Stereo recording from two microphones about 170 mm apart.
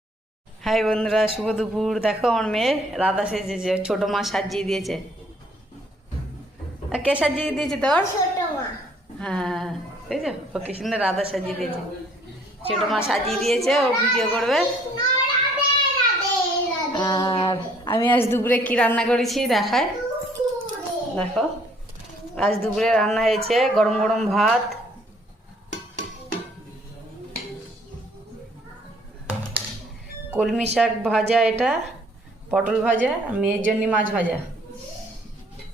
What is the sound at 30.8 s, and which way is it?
A woman's voice, 5° right (ahead or behind).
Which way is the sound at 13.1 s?
Centre (ahead or behind).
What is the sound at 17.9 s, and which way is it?
Speech, 15° left (ahead or behind).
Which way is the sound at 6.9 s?
5° right (ahead or behind).